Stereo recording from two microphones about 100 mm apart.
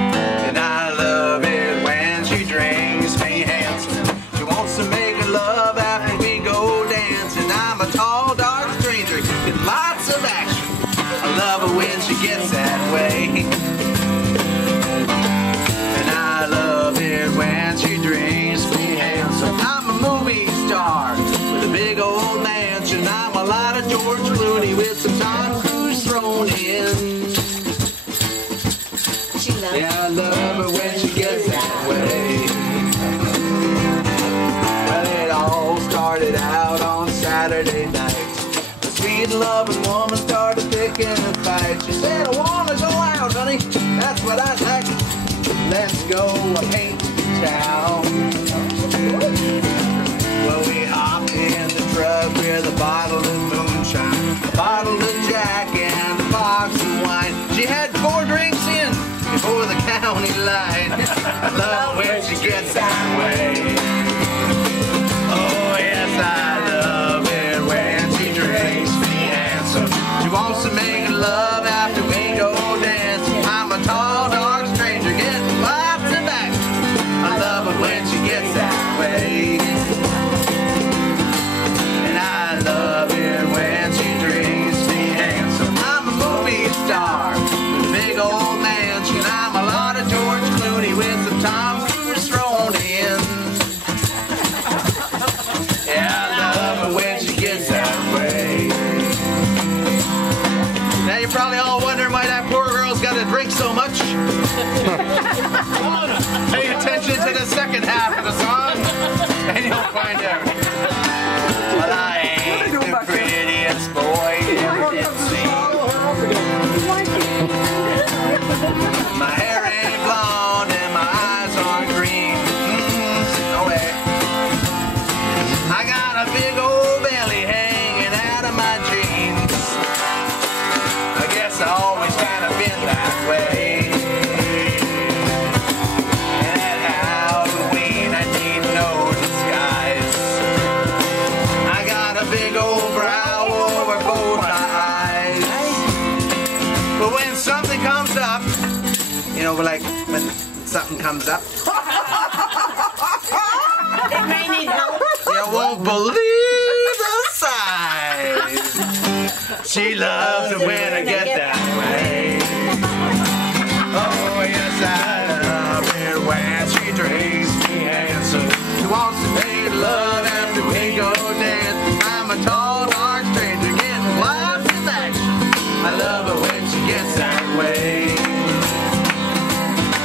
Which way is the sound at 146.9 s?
5° left (ahead or behind).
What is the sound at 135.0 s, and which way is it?
Music, 15° left (ahead or behind).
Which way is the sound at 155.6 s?
Centre (ahead or behind).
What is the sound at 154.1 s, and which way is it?
Music, 20° left (ahead or behind).